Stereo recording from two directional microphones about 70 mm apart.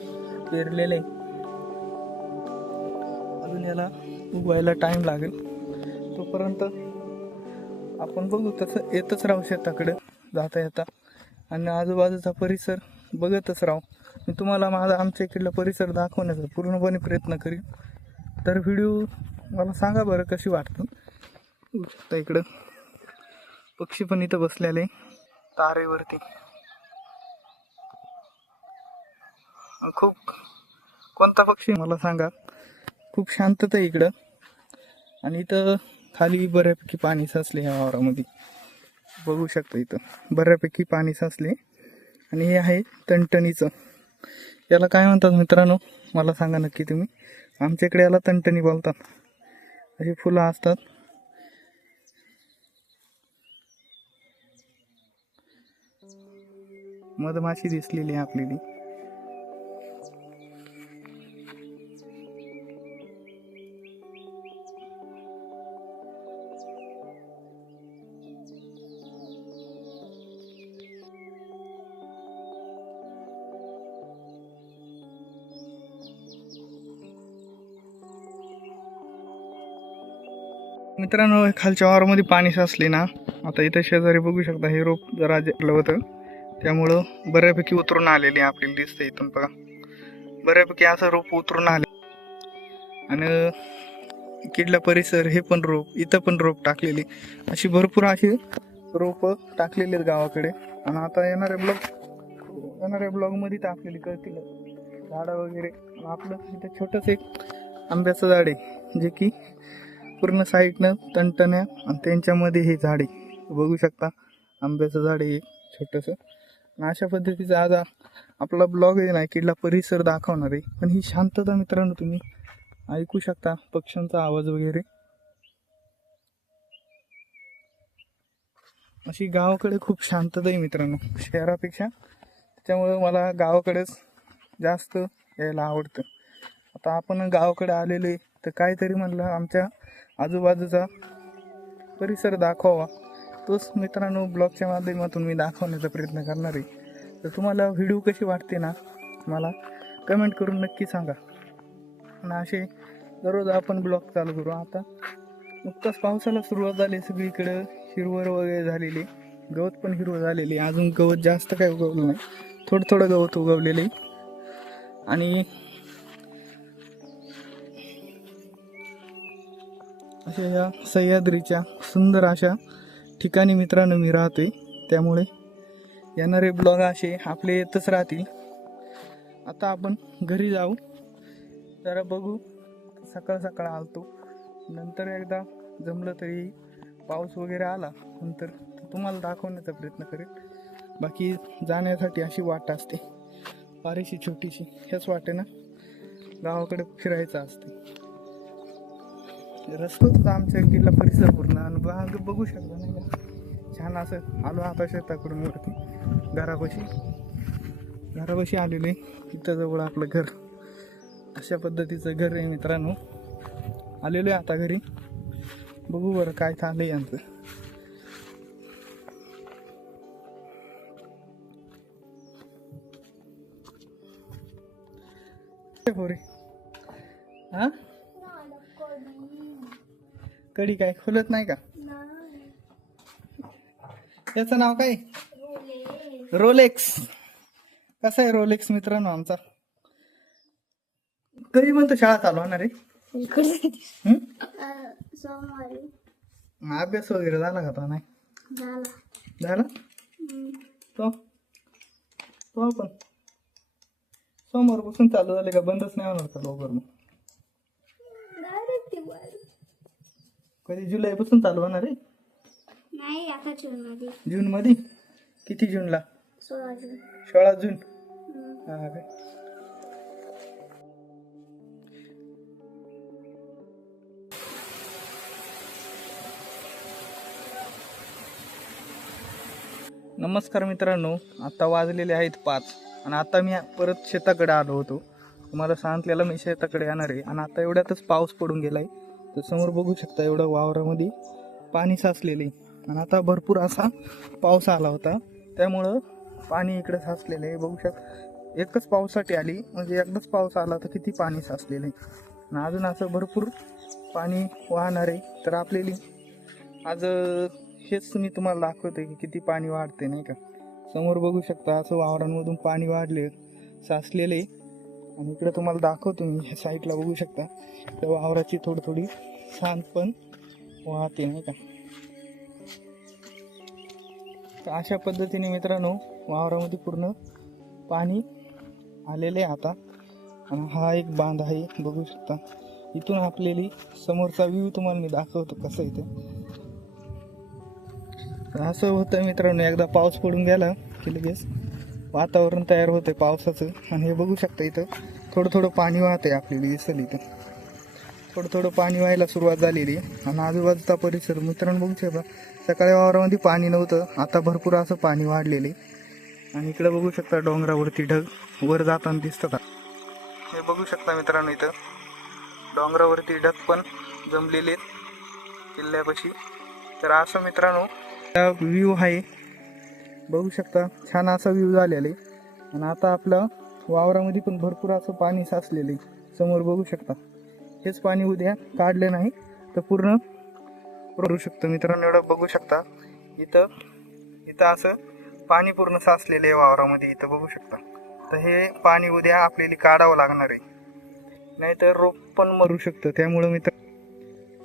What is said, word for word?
पेरलेलं आहे. अजून याला उगवायला टाईम लागेल. तोपर्यंत आपण बघू तसं येतच राहू शेताकडे जाता येता आणि आजूबाजूचा परिसर बघतच राहू. मी तुम्हाला माझा आमच्या इकडला परिसर दाखवण्याचा पूर्णपणे प्रयत्न करीन. तर व्हिडिओ मला सांगा बरं कशी वाटतं. तर इकडं पक्षी पण इथं बसलेले तारेवरती. खूप कोणता पक्षी मला सांगा. खूप शांतता आहे इकडं आणि इथं खाली बऱ्यापैकी पाणी साचले. ह्या वावरामध्ये बघू शकता इथं बऱ्यापैकी पाणी साचले आणि हे आहे तणतणीचं. याला काय म्हणतात मित्रांनो मला सांगा नक्की तुम्ही. आमच्या इकडे याला तणतणी बोलतात. अशी फुलं असतात. मधमाशी दिसलेली आहे आपली. मित्रांनो खालच्या वावरामध्ये पाणी साचले ना. आता इथं शेजारी बघू शकता हे रोप जरा जगलं होतं त्यामुळं बऱ्यापैकी उतरून आलेले आपल्याला दिसतं. इथून बघा बऱ्यापैकी असं रोप उतरून आले आणि इकडला परिसर हे पण रोप इथं पण रोप टाकलेली. अशी भरपूर अशी रोप टाकलेली आहेत गावाकडे. आणि आता येणाऱ्या ब्लॉग येणाऱ्या ब्लॉगमध्ये तर आपल्याला कळतील झाडं वगैरे. आपलं इथं छोटंच एक आंब्याचं झाड आहे जे की पूर्ण साईडनं तणतण्या आणि त्यांच्यामध्ये हे झाडे बघू शकता. आंब्याचं झाड आहे एक छोटंसं. आणि अशा पद्धतीचा आज आपला ब्लॉग आहे ना इकडला परिसर दाखवणार आहे. पण ही शांतता मित्रांनो तुम्ही ऐकू शकता पक्ष्यांचा आवाज वगैरे. अशी गावाकडे खूप शांतता आहे मित्रांनो शहरापेक्षा. त्याच्यामुळं मला गावाकडेच जास्त यायला आवडतं. आता आपण गावाकडे आलेले तर काहीतरी म्हणलं आमच्या आजूबाजूचा परिसर दाखवावा. तोच मित्रांनो ब्लॉगच्या माध्यमातून मी दाखवण्याचा प्रयत्न करणार आहे. तर तुम्हाला व्हिडिओ कशी वाटते ना मला कमेंट करून नक्की सांगा. आणि असे दररोज आपण ब्लॉग चालू करू. आता नुकताच पावसाला सुरुवात झाली. सगळीकडं हिरवळ वगैरे झालेली. गवत पण हिरवं झालेली. अजून गवत जास्त काय उगवलं नाही. थोडं थोडं गवत उगवलेले. आणि अशा या सह्याद्रीच्या सुंदर अशा ठिकाणी मित्रांनो मी राहतोय. त्यामुळे येणारे ब्लॉग असे आपले येतच राहतील. आता आपण घरी जाऊ जरा बघू. सकाळ सकाळ आलतो नंतर एकदा जमलं तरी पाऊस वगैरे आला नंतर तुम्हाला दाखवण्याचा प्रयत्न करेल. बाकी जाण्यासाठी अशी वाट असते फारीशी छोटीशी. हेच वाटेना गावाकडे फिरायचं असते. रस्त्यात आमच्या किल्ला परिसर पूर्ण आणि बाग बघू शकता नाही का. छान असं आलो आता शेताकडून वरती घरापाशी घरापाशी आलेले. इथं जवळ आपलं घर. अशा पद्धतीचं घर आहे मित्रांनो. आलेलो आहे आता घरी, बघू बरं काय चाललंय यांचं. पोरे हा कडी काय खोलत नाही का? त्याचं नाव काय? रोलेक्स. कसा आहे रोलेक्स मित्रांनो आमचा? कधी म्हणतो शाळा चालू होणार आहे? अभ्यास वगैरे झाला का? तो नाही झाला तो तो पण सोमवार पासून चालू झाले का? बंदच नाही होणार का लवकर? मग कधी जुलै पासून चालू होणार आहे? नाही आता जून मध्ये. जून मध्ये? किती जूनला? सोळा जून. सोळा जून हा काय. नमस्कार मित्रांनो, आता वाजलेले आहेत पाच आणि आता मी परत शेताकडे आलो होतो. तुम्हाला सांगितलेलं मी शेताकडे येणार आहे आणि आता एवढ्यातच पाऊस पडून गेलाय. तर समोर बघू शकता एवढं वावरामध्ये पाणी साचलेले आणि आता भरपूर असा पाऊस आला होता त्यामुळं पाणी इकडे साचलेलं आहे. बघू शकता एकच पावसासाठी आली म्हणजे एकदाच पाऊस आला तर किती पाणी साचलेलं आहे आणि अजून असं भरपूर पाणी वाहणार आहे. तर आपल्याली आज हेच मी तुम्हाला दाखवते की किती पाणी वाढते नाही का. समोर बघू शकता असं वावरांमधून पाणी वाढले साचलेले आणि इकडे तुम्हाला दाखवतो मी. ह्या साईडला बघू शकता त्या वावराची थोडी थोडी शांत पण वाहते नाही का. तर अशा पद्धतीने मित्रांनो वावरामध्ये पूर्ण पाणी आलेले आता. आणि हा एक बांध आहे बघू शकता. इथून आपल्याली समोरचा व्ह्यू तुम्हाला मी दाखवतो कसं आहे ते. असं होतं मित्रांनो, एकदा पाऊस पडून गेला की लगेच वातावरण तयार होते पावसाचं. आणि हे बघू शकता इथं थोडं थोडं पाणी वाहतंय आपल्याला दिसेल. इथं थोडं थोडं पाणी व्हायला सुरुवात झालेली आणि आजूबाजूचा परिसर मित्रांनो बघू शकता. सकाळी वावरामध्ये पाणी नव्हतं, आता भरपूर असं पाणी वाढलेले. आणि इकडे बघू शकता डोंगरावरती ढग वर जाताना दिसतात. हे बघू शकता मित्रांनो इथं डोंगरावरती ढग पण जमलेले किल्ल्यापाशी. तर असं मित्रांनो व्ह्यू आहे बघू शकता, छान असा व्ह्यू झालेला आहे. आणि आता आपलं वावरामध्ये पण भरपूर असं पाणी साचलेलं आहे समोर बघू शकता. हेच पाणी उद्या काढले नाही तर पूर्ण करू शकतो मित्रांनो. एवढं बघू शकता इथं इथं असं पाणी पूर्ण साचलेलं आहे वावरामध्ये इथं बघू शकता. तर हे पाणी उद्या आपल्याला काढावं लागणार आहे, नाहीतर रोप पण मरू शकतं. त्यामुळं मित्र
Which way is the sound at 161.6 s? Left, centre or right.
Right.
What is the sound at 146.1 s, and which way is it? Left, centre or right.
Speech, left.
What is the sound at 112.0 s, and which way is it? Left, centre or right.
Speech, right.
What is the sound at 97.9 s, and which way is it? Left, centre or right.
Speech, centre.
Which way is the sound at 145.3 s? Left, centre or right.
Centre.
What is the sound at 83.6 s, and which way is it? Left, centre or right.
Speech, right.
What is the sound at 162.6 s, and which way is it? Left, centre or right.
Speech, right.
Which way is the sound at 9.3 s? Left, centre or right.
Left.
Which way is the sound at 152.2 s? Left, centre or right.
Centre.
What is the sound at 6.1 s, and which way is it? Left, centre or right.
Speech, left.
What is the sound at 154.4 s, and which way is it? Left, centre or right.
Speech, right.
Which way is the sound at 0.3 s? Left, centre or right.
Right.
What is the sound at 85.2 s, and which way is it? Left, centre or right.
Speech, right.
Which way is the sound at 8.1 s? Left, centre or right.
Left.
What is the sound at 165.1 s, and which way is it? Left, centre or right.
Speech, right.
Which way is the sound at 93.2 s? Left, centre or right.
Centre.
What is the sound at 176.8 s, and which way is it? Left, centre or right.
Speech, centre.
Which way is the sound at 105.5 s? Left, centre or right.
Centre.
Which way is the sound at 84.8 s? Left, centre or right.
Centre.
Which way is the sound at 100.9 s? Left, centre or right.
Centre.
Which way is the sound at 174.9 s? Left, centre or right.
Right.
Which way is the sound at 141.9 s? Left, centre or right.
Left.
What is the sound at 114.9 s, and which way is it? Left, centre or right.
Speech, right.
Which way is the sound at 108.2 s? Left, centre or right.
Right.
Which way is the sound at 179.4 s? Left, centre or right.
Right.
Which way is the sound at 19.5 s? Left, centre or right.
Left.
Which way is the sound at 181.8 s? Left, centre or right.
Left.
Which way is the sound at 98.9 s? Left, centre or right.
Right.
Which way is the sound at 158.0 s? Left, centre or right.
Centre.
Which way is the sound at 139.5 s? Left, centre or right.
Left.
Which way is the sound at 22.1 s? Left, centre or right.
Right.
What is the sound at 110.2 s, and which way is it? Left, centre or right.
Speech, right.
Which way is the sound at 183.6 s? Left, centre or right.
Centre.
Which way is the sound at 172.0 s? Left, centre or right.
Right.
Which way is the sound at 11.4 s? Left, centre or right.
Centre.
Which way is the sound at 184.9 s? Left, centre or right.
Left.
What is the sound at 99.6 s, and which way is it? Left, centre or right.
A man's voice, centre.